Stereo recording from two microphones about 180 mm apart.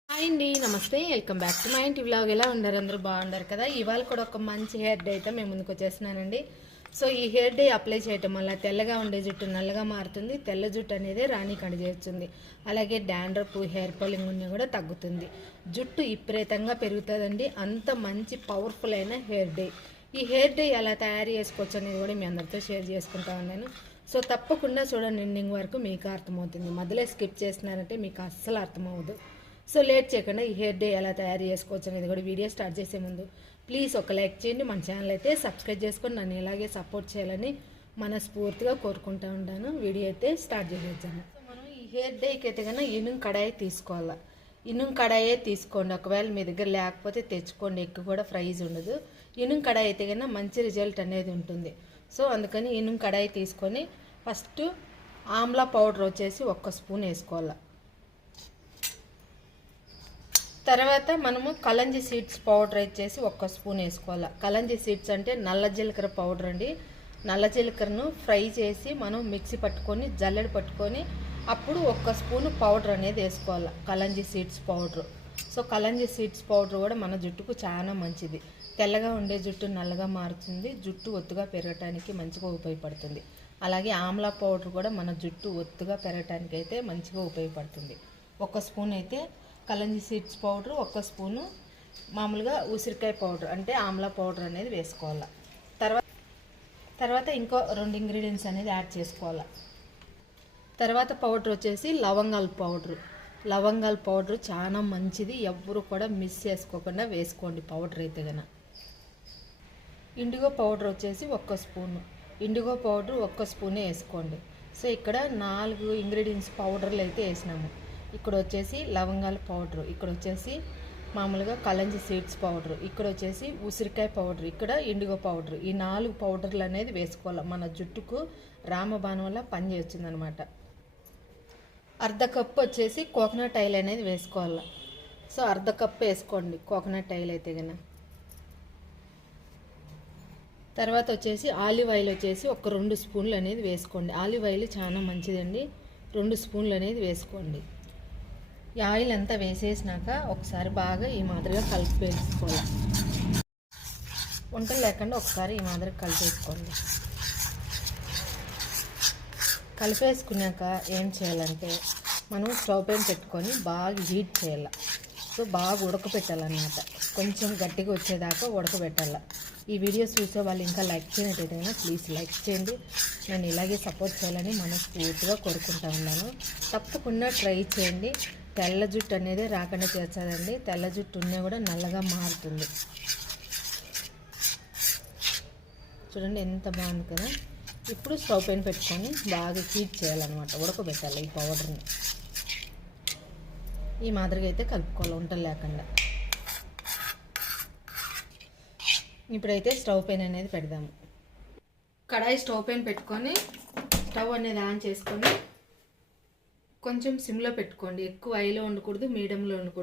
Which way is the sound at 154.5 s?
20° left (ahead or behind).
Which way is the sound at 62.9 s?
35° left (ahead or behind).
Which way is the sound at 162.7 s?
25° left (ahead or behind).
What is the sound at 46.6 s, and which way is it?
A woman's voice, 35° left (ahead or behind).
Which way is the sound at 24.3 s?
35° left (ahead or behind).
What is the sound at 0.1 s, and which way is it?
Speech, 30° left (ahead or behind).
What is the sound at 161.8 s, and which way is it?
Speech, 10° right (ahead or behind).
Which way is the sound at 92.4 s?
35° left (ahead or behind).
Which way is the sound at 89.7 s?
35° left (ahead or behind).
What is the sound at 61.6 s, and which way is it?
A woman's voice, 35° left (ahead or behind).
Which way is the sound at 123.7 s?
25° left (ahead or behind).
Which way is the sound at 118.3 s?
25° left (ahead or behind).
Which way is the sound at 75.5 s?
30° left (ahead or behind).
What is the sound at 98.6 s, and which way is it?
A woman's voice, 35° left (ahead or behind).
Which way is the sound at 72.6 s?
30° left (ahead or behind).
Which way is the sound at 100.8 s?
30° left (ahead or behind).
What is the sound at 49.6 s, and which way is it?
A woman's voice, 30° left (ahead or behind).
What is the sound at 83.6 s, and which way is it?
Speech, 30° left (ahead or behind).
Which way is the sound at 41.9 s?
30° left (ahead or behind).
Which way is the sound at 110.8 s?
25° left (ahead or behind).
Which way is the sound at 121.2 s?
30° left (ahead or behind).